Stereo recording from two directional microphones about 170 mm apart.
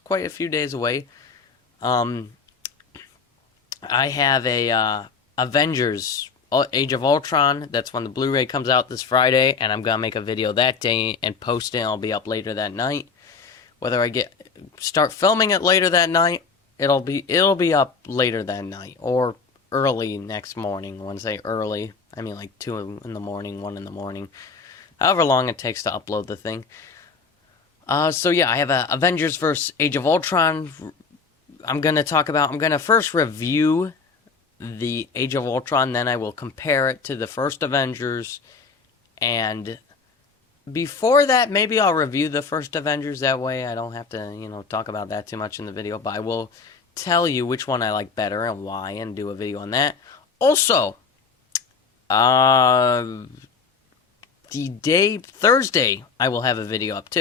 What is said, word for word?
quite a few days away. Um, I have a uh, Avengers Age of Ultron. That's when the Blu-ray comes out this Friday, and I'm gonna make a video that day and post it. I'll be up later that night. Whether I get start filming it later that night, it'll be it'll be up later that night or early next morning. When I say early, I mean like two in the morning, one in the morning. However long it takes to upload the thing. Uh, so yeah, I have a Avengers versus Age of Ultron. I'm gonna talk about. I'm gonna first review the Age of Ultron, then I will compare it to the first Avengers, and before that, maybe I'll review the first Avengers. That way, I don't have to, you know, talk about that too much in the video. But I will tell you which one I like better and why, and do a video on that. Also, uh. The day, Thursday, I will have a video up too.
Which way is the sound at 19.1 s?
20° left (ahead or behind).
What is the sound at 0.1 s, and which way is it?
Speech, 20° left (ahead or behind).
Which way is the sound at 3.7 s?
20° left (ahead or behind).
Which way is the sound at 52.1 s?
20° left (ahead or behind).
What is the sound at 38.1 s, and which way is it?
Speech, 15° left (ahead or behind).